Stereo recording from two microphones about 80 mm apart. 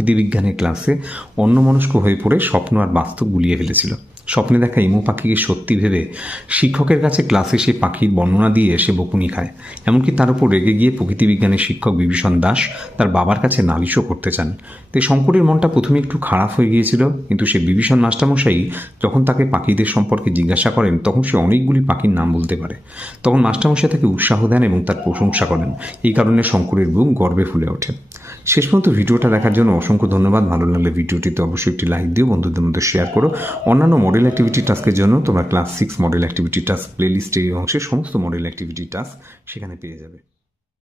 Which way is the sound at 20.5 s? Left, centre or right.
Centre.